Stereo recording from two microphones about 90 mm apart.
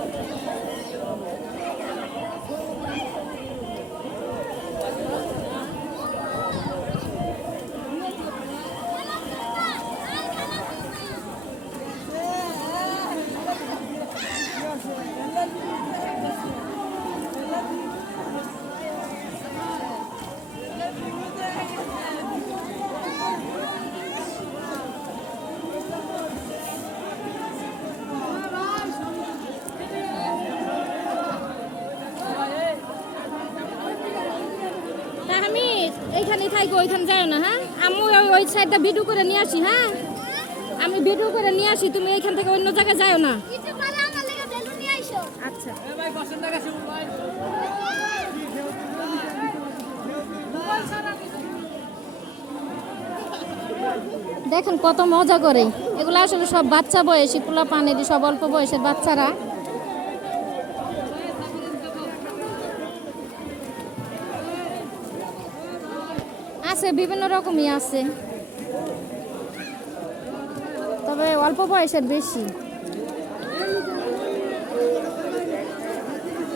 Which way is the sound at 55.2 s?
85° right.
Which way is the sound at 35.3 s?
90° left.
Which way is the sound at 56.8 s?
55° right (ahead or behind).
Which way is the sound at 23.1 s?
40° right (ahead or behind).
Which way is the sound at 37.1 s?
90° left.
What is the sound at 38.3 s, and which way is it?
Speech, 50° left (ahead or behind).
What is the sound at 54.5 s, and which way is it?
Speech, 50° right (ahead or behind).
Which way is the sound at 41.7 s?
80° left.